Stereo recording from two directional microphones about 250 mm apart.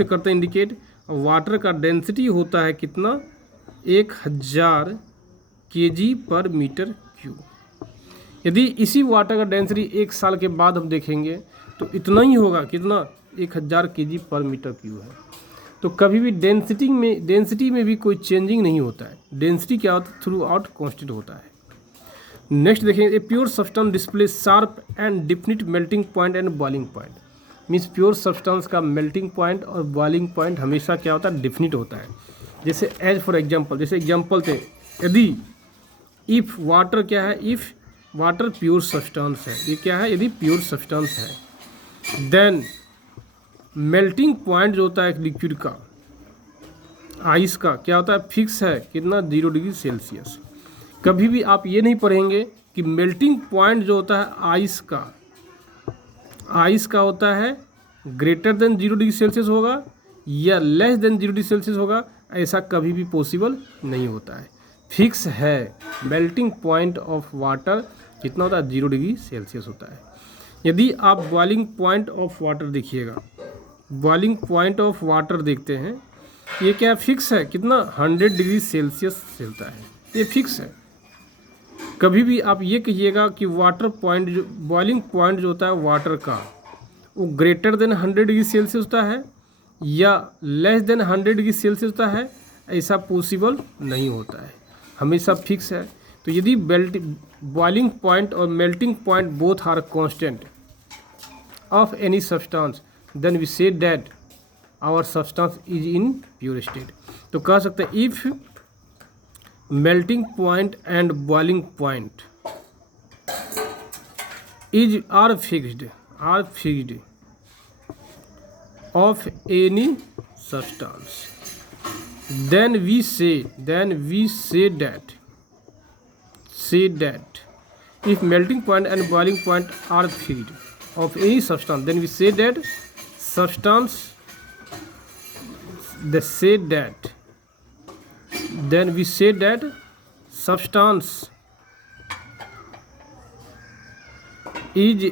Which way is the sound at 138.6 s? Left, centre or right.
Right.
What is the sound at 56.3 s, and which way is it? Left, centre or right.
Speech, right.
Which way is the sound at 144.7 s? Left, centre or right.
Right.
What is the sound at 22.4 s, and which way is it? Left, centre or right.
Speech, right.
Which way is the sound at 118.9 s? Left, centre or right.
Right.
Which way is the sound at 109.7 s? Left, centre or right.
Right.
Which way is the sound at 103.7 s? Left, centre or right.
Right.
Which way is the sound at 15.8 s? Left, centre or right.
Right.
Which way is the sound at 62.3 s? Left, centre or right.
Right.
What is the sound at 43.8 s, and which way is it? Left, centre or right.
Speech, right.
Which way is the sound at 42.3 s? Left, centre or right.
Right.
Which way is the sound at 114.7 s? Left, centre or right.
Right.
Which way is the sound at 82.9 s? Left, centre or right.
Right.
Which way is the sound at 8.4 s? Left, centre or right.
Right.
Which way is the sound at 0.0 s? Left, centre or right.
Right.